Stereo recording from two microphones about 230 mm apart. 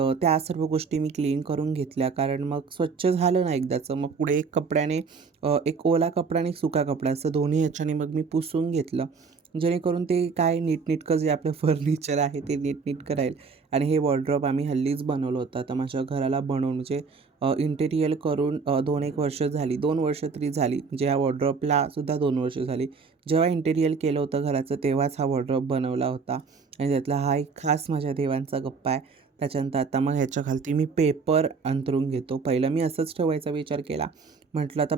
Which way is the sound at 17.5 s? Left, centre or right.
Right.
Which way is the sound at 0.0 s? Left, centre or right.
Right.